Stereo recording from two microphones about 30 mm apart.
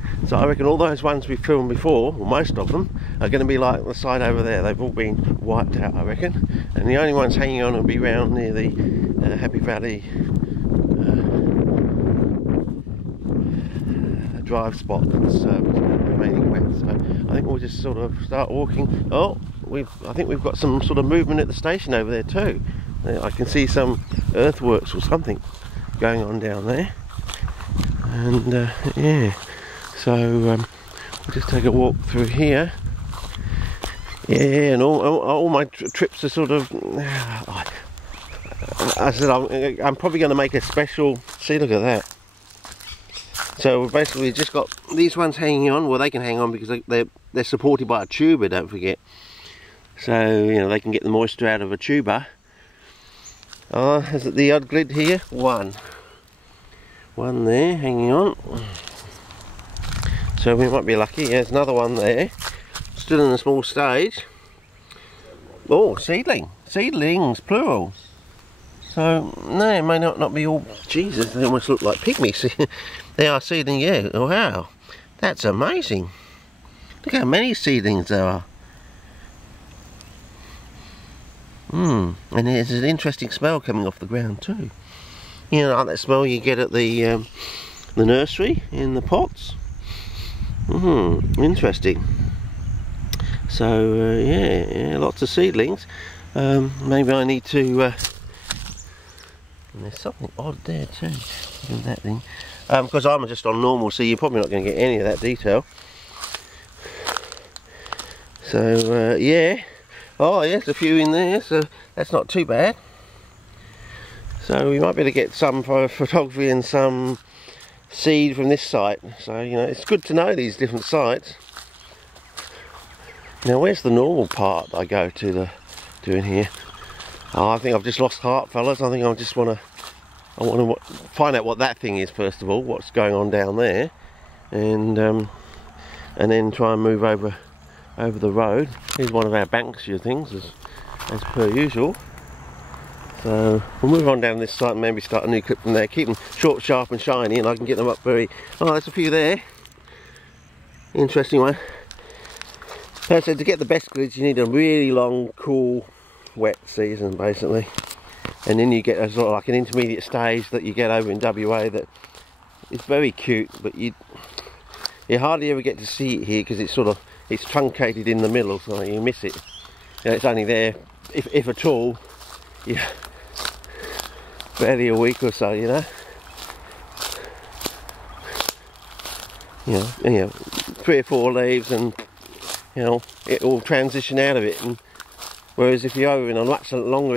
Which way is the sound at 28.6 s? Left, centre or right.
Right.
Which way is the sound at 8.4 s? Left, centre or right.
Right.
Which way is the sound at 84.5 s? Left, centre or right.
Centre.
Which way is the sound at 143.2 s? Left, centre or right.
Left.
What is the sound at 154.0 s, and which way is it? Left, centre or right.
Speech, left.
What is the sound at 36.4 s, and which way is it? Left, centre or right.
Speech, right.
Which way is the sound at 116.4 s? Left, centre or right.
Right.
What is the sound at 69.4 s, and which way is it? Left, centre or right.
Speech, left.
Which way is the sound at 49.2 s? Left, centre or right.
Centre.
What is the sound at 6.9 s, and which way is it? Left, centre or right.
Speech, right.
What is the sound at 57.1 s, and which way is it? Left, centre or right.
Speech, left.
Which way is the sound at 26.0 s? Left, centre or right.
Right.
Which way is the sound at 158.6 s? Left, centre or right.
Left.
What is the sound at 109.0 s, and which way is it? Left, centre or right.
Speech, right.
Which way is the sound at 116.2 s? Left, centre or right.
Right.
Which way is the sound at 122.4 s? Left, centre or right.
Right.